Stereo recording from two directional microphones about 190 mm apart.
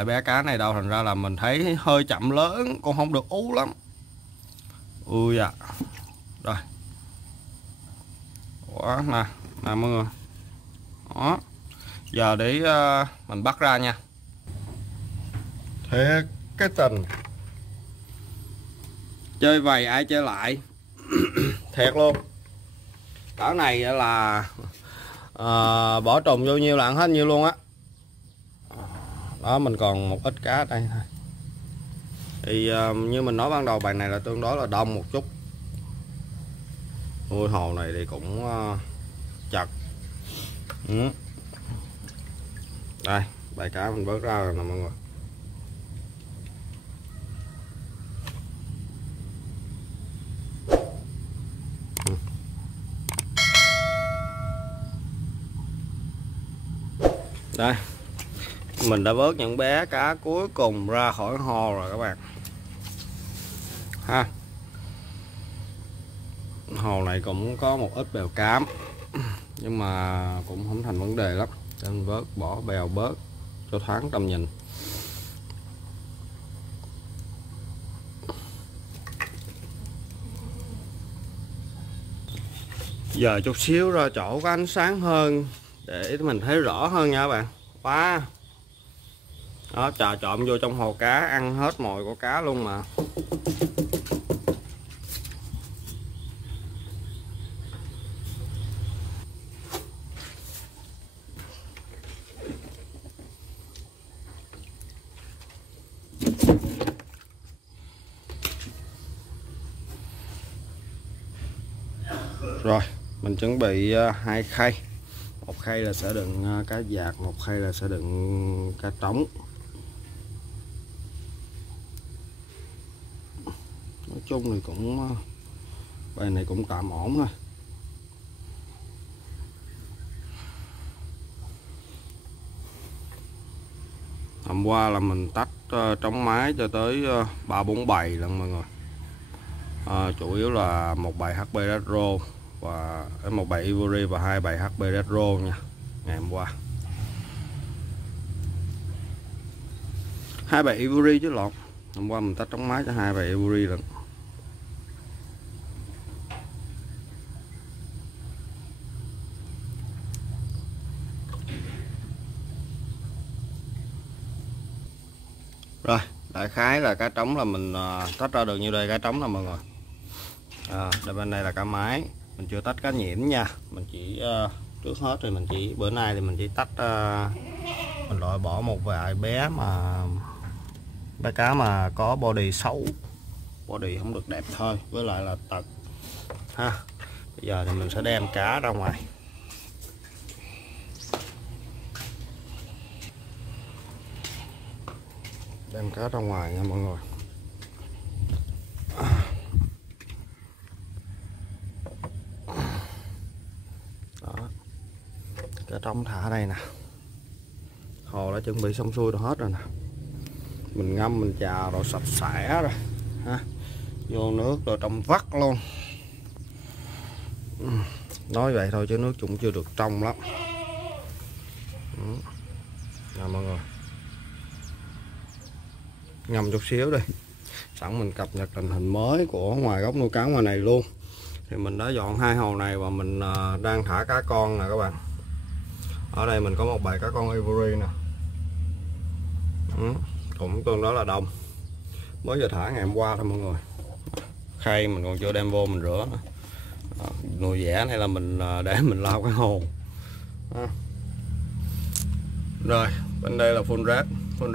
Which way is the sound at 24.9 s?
25° left (ahead or behind).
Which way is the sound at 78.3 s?
25° left (ahead or behind).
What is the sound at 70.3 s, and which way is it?
Speech, 15° left (ahead or behind).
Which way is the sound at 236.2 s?
10° right (ahead or behind).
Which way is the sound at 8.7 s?
5° left (ahead or behind).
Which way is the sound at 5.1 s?
Centre (ahead or behind).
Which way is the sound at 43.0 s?
5° left (ahead or behind).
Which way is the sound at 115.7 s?
25° left (ahead or behind).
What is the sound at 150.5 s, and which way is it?
Speech, 5° left (ahead or behind).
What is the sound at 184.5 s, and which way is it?
Speech, 35° left (ahead or behind).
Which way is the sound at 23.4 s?
5° left (ahead or behind).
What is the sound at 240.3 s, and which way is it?
Speech, 10° right (ahead or behind).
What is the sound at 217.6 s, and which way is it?
Speech, 5° left (ahead or behind).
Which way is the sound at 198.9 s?
Centre (ahead or behind).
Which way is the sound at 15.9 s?
Centre (ahead or behind).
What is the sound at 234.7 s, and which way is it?
Speech, 25° right (ahead or behind).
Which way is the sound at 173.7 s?
25° left (ahead or behind).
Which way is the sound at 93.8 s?
35° left (ahead or behind).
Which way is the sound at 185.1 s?
35° left (ahead or behind).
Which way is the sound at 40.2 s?
35° left (ahead or behind).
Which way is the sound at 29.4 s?
25° left (ahead or behind).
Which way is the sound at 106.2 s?
35° left (ahead or behind).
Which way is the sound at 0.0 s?
Centre (ahead or behind).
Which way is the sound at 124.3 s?
35° left (ahead or behind).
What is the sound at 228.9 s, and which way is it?
Speech, 35° left (ahead or behind).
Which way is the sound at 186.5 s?
15° left (ahead or behind).